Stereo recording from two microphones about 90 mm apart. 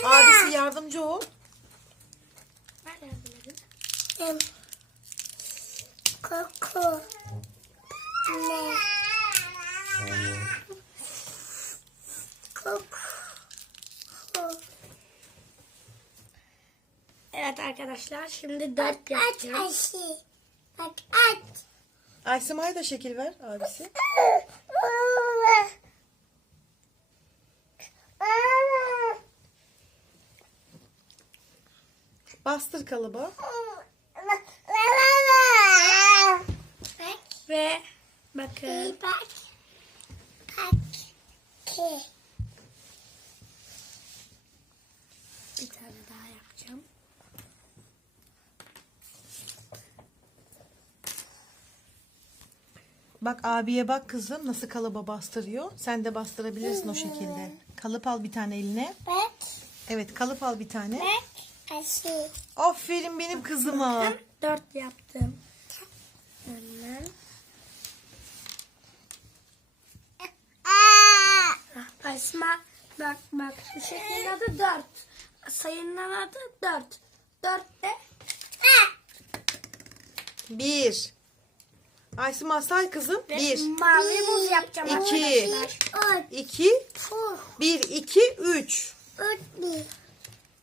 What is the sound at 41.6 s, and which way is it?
Babbling, 60° left (ahead or behind).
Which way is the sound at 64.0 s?
45° right (ahead or behind).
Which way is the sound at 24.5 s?
Centre (ahead or behind).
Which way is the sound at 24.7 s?
15° left (ahead or behind).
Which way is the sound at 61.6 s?
90° left.